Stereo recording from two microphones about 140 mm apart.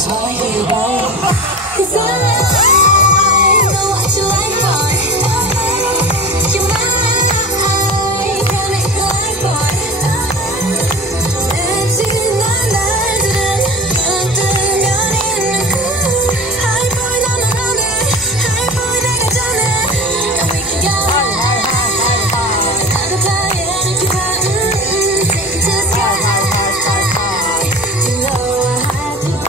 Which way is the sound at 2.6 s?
60° left (ahead or behind).